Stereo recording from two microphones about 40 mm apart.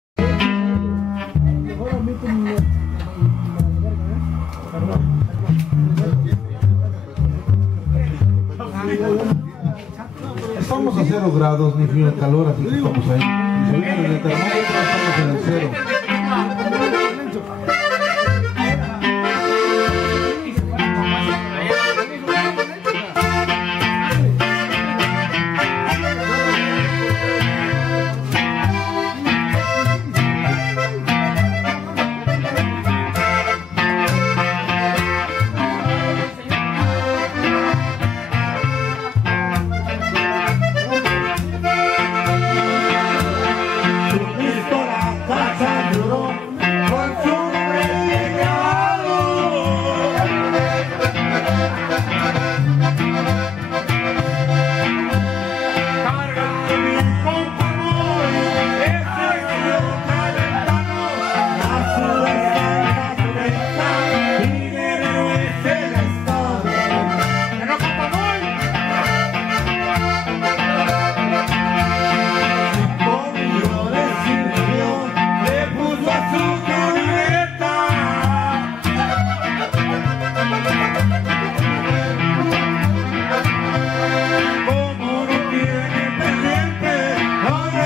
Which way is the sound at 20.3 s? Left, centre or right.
Centre.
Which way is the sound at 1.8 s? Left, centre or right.
Right.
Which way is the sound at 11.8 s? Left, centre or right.
Right.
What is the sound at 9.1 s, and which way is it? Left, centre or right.
Music, centre.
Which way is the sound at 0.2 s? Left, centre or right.
Centre.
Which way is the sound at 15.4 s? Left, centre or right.
Centre.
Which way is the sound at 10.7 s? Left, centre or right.
Centre.